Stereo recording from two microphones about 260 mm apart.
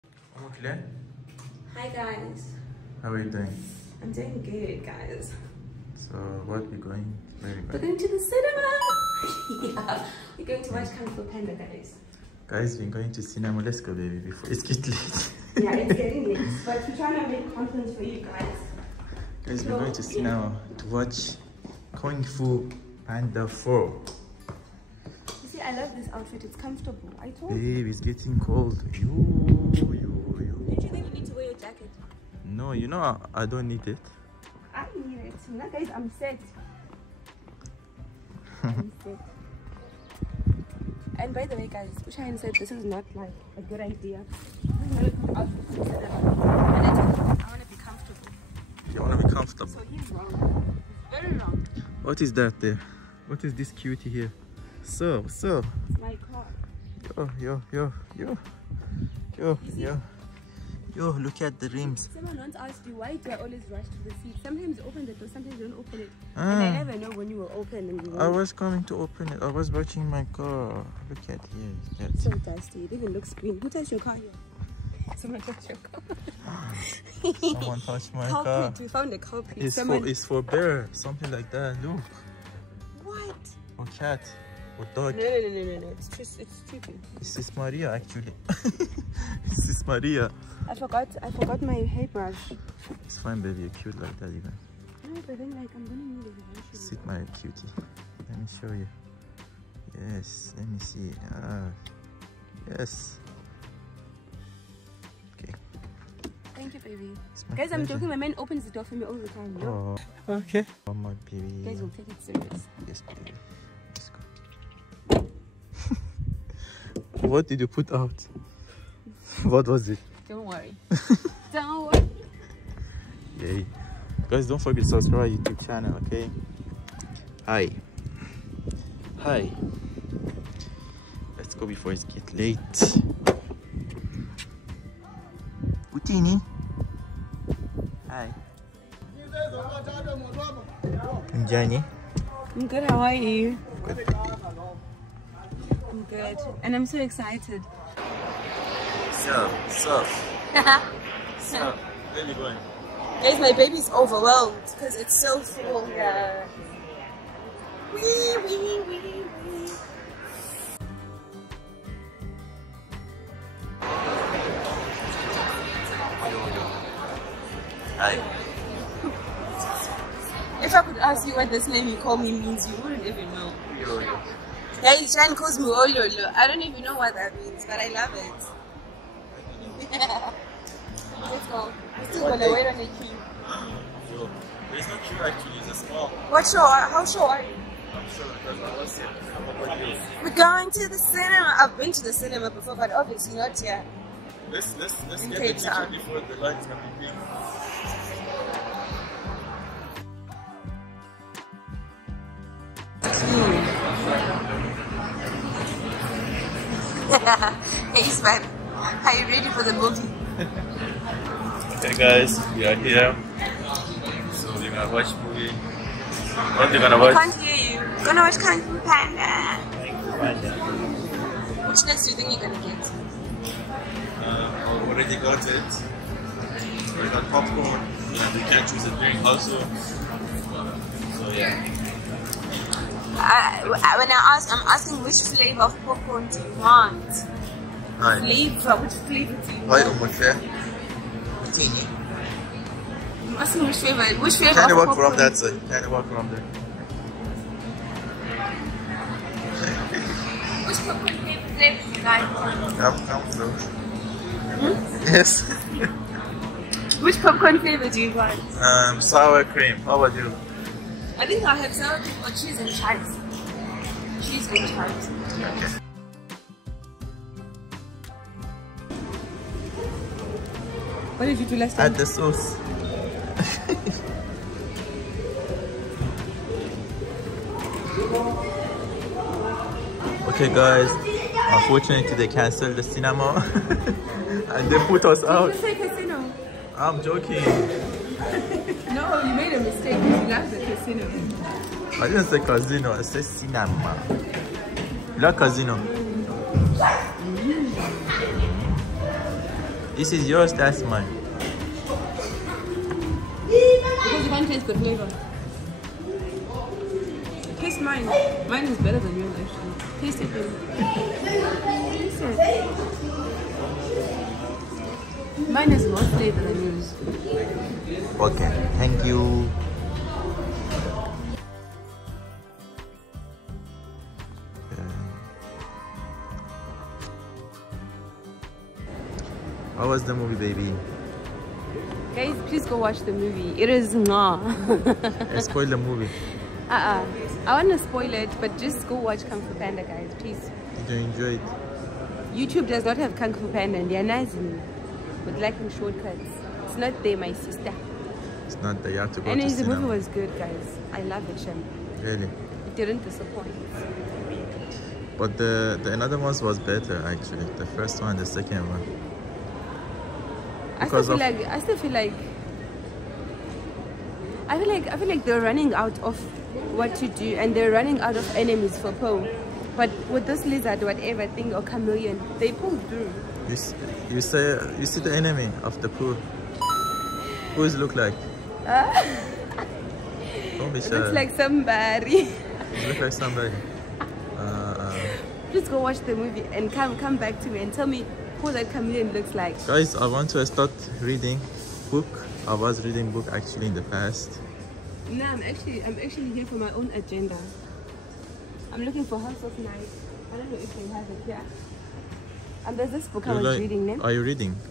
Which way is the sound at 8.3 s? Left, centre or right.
Centre.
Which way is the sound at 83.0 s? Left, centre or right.
Right.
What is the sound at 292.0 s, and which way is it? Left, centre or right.
A man's voice, centre.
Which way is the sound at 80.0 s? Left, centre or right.
Centre.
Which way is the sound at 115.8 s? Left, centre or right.
Centre.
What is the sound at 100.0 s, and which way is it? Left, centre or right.
Speech, centre.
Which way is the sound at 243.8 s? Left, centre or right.
Centre.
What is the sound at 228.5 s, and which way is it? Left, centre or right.
Speech, left.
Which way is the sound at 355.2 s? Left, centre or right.
Centre.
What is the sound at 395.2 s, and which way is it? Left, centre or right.
Speech, left.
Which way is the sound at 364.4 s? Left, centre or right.
Centre.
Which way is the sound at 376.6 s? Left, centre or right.
Centre.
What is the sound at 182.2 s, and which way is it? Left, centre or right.
A woman's voice, centre.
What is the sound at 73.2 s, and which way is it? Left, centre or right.
Speech, left.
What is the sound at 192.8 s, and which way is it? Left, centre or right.
Speech, centre.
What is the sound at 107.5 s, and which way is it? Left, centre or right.
Speech, centre.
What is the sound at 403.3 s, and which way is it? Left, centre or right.
A woman's voice, centre.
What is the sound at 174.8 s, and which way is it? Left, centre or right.
A woman's voice, centre.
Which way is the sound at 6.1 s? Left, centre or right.
Centre.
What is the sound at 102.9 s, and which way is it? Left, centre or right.
Music, centre.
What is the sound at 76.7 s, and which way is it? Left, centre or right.
Speech, right.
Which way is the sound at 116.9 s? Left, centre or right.
Right.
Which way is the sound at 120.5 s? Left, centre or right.
Centre.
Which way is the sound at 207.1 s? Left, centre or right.
Centre.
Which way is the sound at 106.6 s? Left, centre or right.
Centre.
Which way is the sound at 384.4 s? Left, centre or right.
Centre.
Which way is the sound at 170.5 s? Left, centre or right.
Centre.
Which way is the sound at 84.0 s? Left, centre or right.
Centre.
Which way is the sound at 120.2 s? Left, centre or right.
Centre.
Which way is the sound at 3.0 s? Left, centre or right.
Centre.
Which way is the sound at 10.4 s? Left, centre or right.
Centre.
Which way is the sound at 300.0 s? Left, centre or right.
Centre.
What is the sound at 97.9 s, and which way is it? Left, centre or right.
Music, centre.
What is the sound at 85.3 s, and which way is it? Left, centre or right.
Speech, right.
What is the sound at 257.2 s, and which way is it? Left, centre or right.
Speech, centre.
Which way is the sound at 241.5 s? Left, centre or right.
Centre.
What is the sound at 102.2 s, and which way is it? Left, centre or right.
Music, centre.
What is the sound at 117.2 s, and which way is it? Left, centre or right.
Speech, centre.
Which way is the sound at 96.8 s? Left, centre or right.
Centre.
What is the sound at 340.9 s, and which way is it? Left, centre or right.
A woman's voice, centre.